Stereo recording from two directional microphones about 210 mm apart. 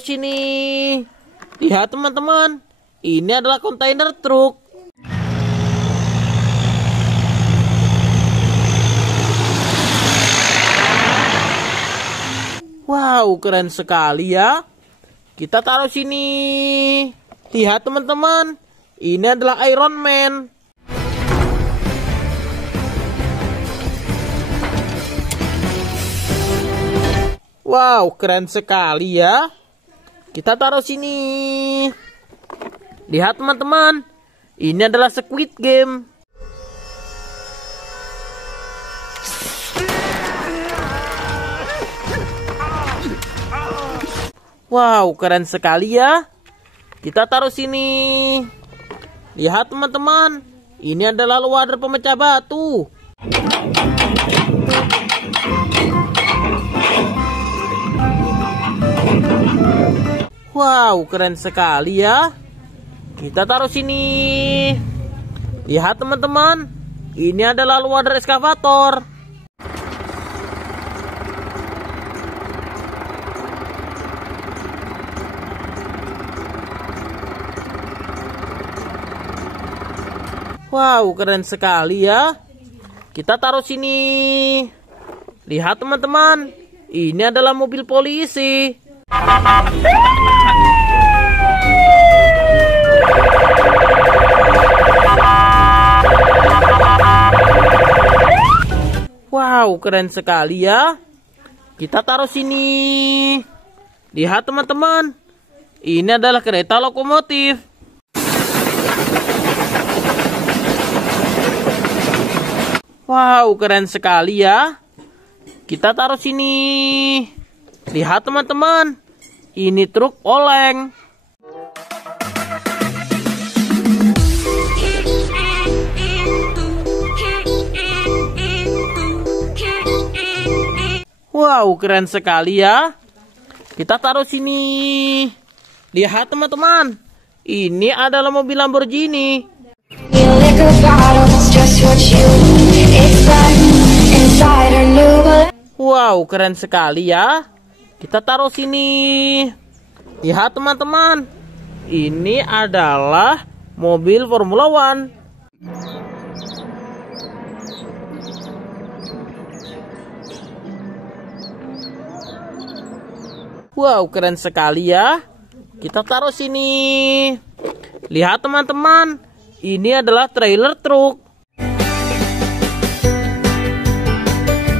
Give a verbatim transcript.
Sini. Lihat teman-teman, ini adalah kontainer truk. Wow, keren sekali ya. Kita taruh sini. Lihat teman-teman, ini adalah Iron Man. Wow, keren sekali ya. Kita taruh sini. Lihat teman-teman, ini adalah Squid Game. Wow, keren sekali ya. Kita taruh sini. Lihat teman-teman, ini adalah wader pemecah batu. Wow, keren sekali ya. Kita taruh sini. Lihat teman-teman, ini adalah wader eskavator. Wow, keren sekali ya. Kita taruh sini. Lihat teman-teman, ini adalah mobil polisi. Wow, keren sekali ya. Kita taruh sini. Lihat teman-teman, ini adalah kereta lokomotif. Wow, keren sekali ya. Kita taruh sini. Lihat teman-teman, ini truk oleng. Wow, keren sekali ya. Kita taruh sini. Lihat teman-teman, ini adalah mobil Lamborghini. Wow, keren sekali ya. Kita taruh sini. Lihat teman-teman, ini adalah mobil Formula One. Wow, keren sekali ya. Kita taruh sini. Lihat teman-teman, ini adalah trailer truk.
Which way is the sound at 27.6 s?
15° right (ahead or behind).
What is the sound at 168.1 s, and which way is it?
Speech, centre (ahead or behind).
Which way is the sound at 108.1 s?
Centre (ahead or behind).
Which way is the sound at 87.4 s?
10° right (ahead or behind).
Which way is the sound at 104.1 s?
5° left (ahead or behind).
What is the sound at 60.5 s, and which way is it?
A man's voice, 15° right (ahead or behind).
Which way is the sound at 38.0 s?
Centre (ahead or behind).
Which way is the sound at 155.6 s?
Centre (ahead or behind).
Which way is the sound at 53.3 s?
20° right (ahead or behind).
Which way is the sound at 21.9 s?
Centre (ahead or behind).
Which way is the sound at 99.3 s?
10° right (ahead or behind).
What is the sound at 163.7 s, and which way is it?
Speech, 20° right (ahead or behind).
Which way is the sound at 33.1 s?
10° right (ahead or behind).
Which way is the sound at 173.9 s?
Centre (ahead or behind).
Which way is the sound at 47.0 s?
5° right (ahead or behind).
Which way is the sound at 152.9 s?
5° right (ahead or behind).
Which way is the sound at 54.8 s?
20° right (ahead or behind).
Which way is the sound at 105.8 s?
Centre (ahead or behind).